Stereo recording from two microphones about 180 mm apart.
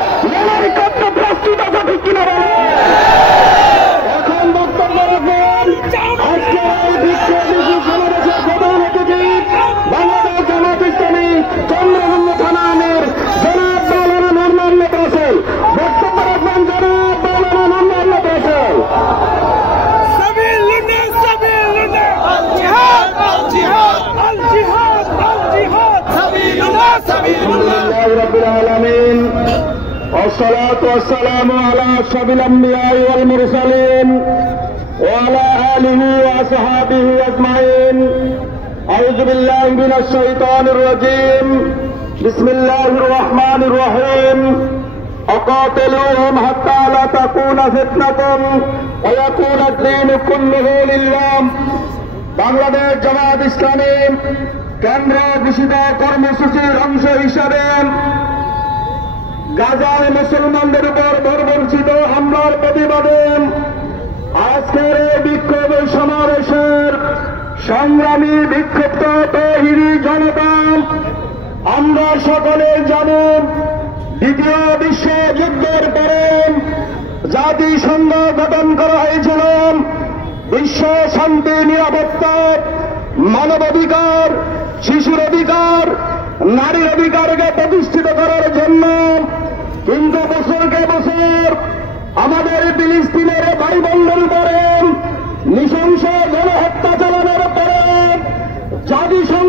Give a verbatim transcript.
লড়াই করতে প্রস্তুত আছে ঠিক কিনা বলেন? এখন বক্তব্য রাখবেন আজকে এই বিক্ষোভী সমাবেশের প্রধান অতিথি বাংলাদেশ জামাত ইসলামী চন্দ্রগঞ্জ থানা আমির জনাব মাওলানা নূর মোহাম্মদ রাসেল। বক্তব্য রাখবেন জনাব মাওলানা নূর মোহাম্মদ রাসেল। والصلاة والسلام على أشرف الأنبياء والمرسلين وعلى آله وأصحابه أجمعين. أعوذ بالله من الشيطان الرجيم. بسم الله الرحمن الرحيم. أقاتلوهم حتى لا تكون فتنة ويكون الدين كله لله. বাংলাদেশ জামাত ইসলামী কেন্দ্র ঘোষিত কর্মসূচির অংশ হিসাবে গাজায় মুসলমানদের উপর বর্বরচিত হামলার প্রতিবাদে আজকের এই বিক্ষোভ সমাবেশের সংগ্রামী বিক্ষুব্ধ তৌহিদি জনতা আমরা সকলে জানি দ্বিতীয় বিশ্বযুদ্ধের পরে জাতিসংঘ গঠন করা হয়েছিল বিশ্ব শান্তি নিরাপত্তা মানবাধিকার শিশুর অধিকার নারীর অধিকারকে প্রতিষ্ঠিত করার জন্য। কিন্তু বছরকে বছর আমাদের ফিলিস্তিনের ভাই বোনদের উপরে নৃশংস গণহত্যা চালানোর পরে জাতিসংঘ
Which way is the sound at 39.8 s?
30° right (ahead or behind).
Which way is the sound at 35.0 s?
35° right (ahead or behind).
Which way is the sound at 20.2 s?
70° left (ahead or behind).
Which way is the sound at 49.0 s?
25° left (ahead or behind).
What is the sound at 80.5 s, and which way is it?
A man's voice, 20° right (ahead or behind).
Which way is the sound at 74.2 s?
50° right (ahead or behind).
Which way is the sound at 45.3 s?
5° left (ahead or behind).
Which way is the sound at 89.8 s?
25° right (ahead or behind).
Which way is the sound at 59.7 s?
85° left.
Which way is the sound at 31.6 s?
30° right (ahead or behind).